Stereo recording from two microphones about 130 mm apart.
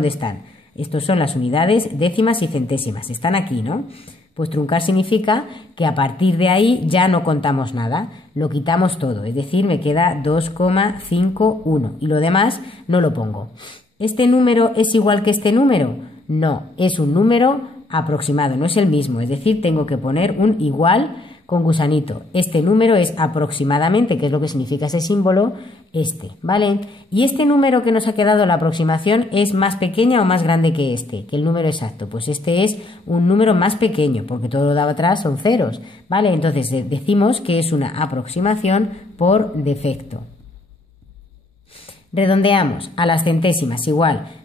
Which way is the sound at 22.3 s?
40° left (ahead or behind).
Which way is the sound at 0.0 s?
45° left (ahead or behind).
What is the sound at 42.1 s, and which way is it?
Speech, 45° left (ahead or behind).